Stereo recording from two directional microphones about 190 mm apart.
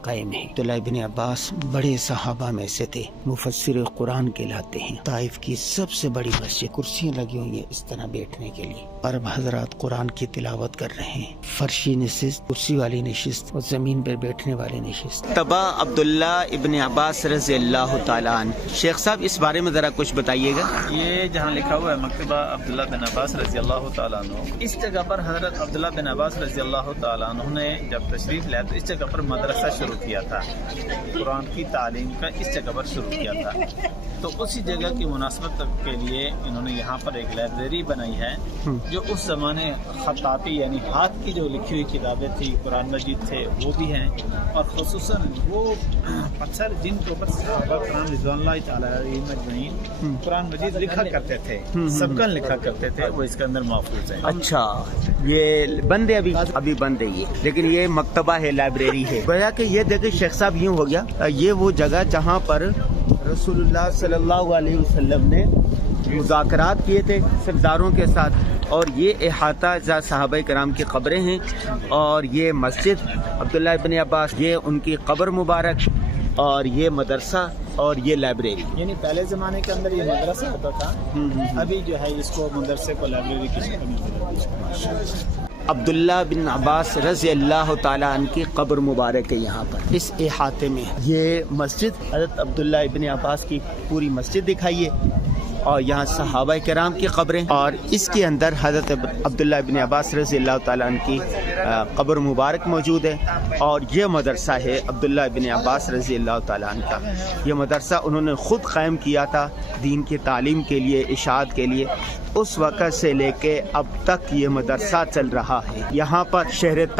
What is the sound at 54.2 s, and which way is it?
A man's voice, 15° left (ahead or behind).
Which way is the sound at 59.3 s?
20° left (ahead or behind).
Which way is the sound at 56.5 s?
15° left (ahead or behind).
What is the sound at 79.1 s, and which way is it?
Speech, 20° right (ahead or behind).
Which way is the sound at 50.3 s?
45° right (ahead or behind).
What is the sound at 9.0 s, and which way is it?
A man's voice, 5° left (ahead or behind).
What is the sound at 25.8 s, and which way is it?
Speech, 20° left (ahead or behind).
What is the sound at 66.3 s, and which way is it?
Speech, 5° left (ahead or behind).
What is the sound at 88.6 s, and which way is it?
Speech, 15° left (ahead or behind).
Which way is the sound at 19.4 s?
15° left (ahead or behind).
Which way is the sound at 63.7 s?
20° left (ahead or behind).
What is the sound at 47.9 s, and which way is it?
Speech, 55° right (ahead or behind).